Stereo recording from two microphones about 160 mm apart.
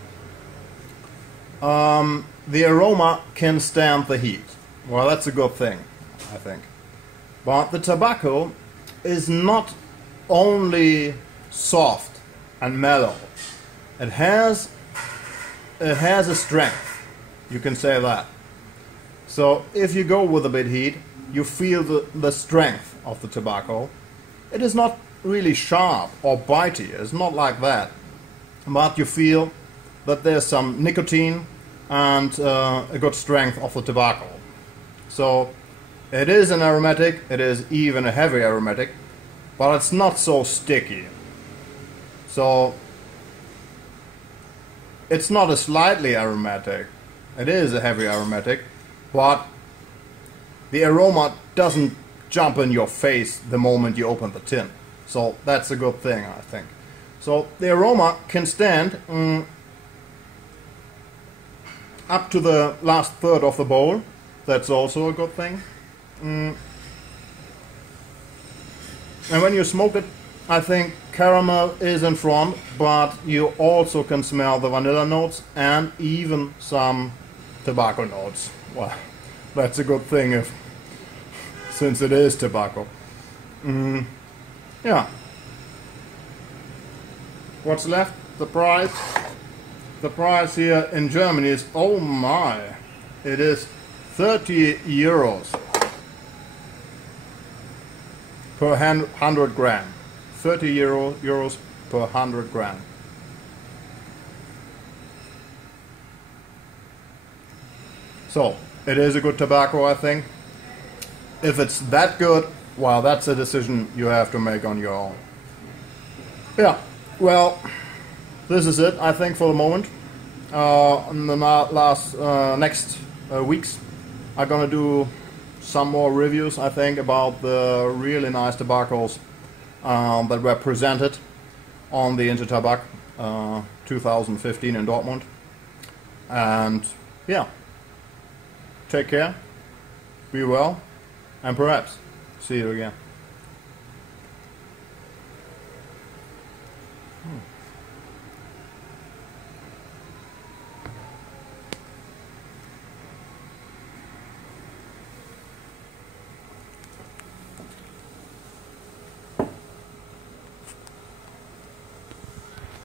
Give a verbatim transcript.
Um, the aroma can stand the heat. Well, that's a good thing, I think. But the tobacco is not only soft and mellow. It has, it has a strength. You can say that. So if you go with a bit heat, you feel the, the strength of the tobacco. It is not really sharp or bitey. It's not like that. But you feel that there's some nicotine and uh, a good strength of the tobacco. So it is an aromatic, it is even a heavy aromatic, but it's not so sticky. So it's not a slightly aromatic, it is a heavy aromatic, but the aroma doesn't jump in your face the moment you open the tin. So that's a good thing, I think. So the aroma can stand mm, up to the last third of the bowl. That's also a good thing. Mm. And when you smoke it, I think caramel is in front, but you also can smell the vanilla notes and even some tobacco notes. Well, that's a good thing if, since it is tobacco. Mm. Yeah. What's left? The price. The price here in Germany is, oh my, it is thirty euros per hundred gram. thirty euro, euros per hundred gram. So it is a good tobacco, I think. If it's that good, well, that's a decision you have to make on your own. Yeah, well, this is it, I think, for the moment. Uh, in the last uh, next uh, weeks, I'm gonna do some more reviews, I think, about the really nice tobaccos um, that were presented on the Intertabak uh, two thousand fifteen in Dortmund. And yeah, take care, be well, and perhaps see you again. Hmm.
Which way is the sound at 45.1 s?
10° left (ahead or behind).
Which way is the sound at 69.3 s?
15° left (ahead or behind).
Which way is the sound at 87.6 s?
15° left (ahead or behind).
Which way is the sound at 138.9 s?
10° left (ahead or behind).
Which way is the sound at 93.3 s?
15° left (ahead or behind).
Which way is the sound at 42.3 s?
10° left (ahead or behind).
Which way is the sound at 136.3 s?
10° left (ahead or behind).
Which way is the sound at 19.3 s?
10° left (ahead or behind).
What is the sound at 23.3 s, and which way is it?
Speech, 10° left (ahead or behind).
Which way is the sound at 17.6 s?
10° left (ahead or behind).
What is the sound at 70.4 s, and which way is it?
Speech, 10° left (ahead or behind).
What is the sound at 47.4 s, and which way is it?
Speech, 10° left (ahead or behind).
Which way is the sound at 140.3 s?
10° left (ahead or behind).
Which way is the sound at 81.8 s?
10° left (ahead or behind).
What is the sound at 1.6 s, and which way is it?
Speech, 10° left (ahead or behind).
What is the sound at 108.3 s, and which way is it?
Speech, 10° left (ahead or behind).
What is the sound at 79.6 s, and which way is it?
Speech, 10° left (ahead or behind).